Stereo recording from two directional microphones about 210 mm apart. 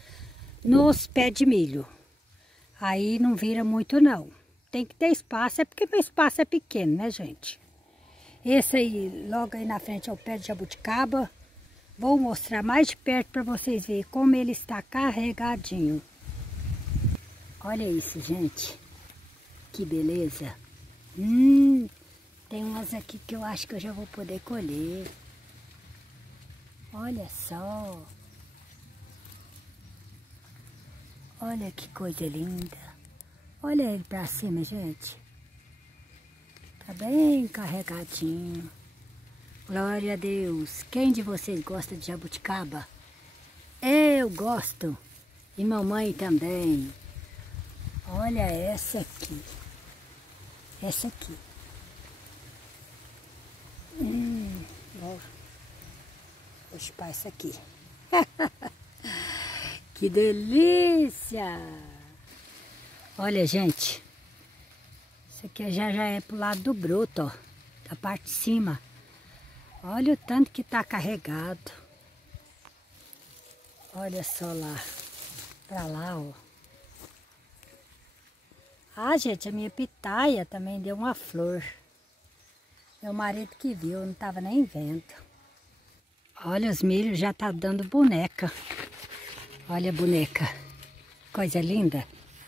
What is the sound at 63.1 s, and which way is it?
Speech, 5° left (ahead or behind).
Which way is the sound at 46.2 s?
5° left (ahead or behind).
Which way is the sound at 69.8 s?
5° left (ahead or behind).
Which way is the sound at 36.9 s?
10° right (ahead or behind).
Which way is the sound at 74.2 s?
Centre (ahead or behind).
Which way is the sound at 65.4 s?
5° left (ahead or behind).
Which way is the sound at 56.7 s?
15° left (ahead or behind).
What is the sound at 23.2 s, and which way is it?
Speech, centre (ahead or behind).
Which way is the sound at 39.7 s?
5° right (ahead or behind).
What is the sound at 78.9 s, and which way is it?
Speech, 5° left (ahead or behind).